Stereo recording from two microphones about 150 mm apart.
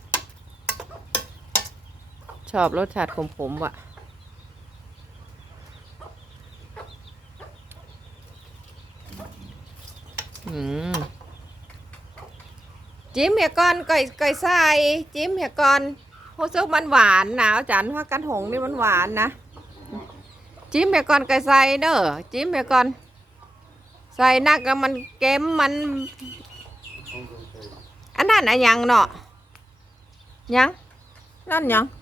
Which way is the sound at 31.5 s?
15° left (ahead or behind).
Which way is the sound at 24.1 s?
Centre (ahead or behind).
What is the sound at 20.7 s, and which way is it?
A woman's voice, 5° right (ahead or behind).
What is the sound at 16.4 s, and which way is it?
A woman's voice, 5° right (ahead or behind).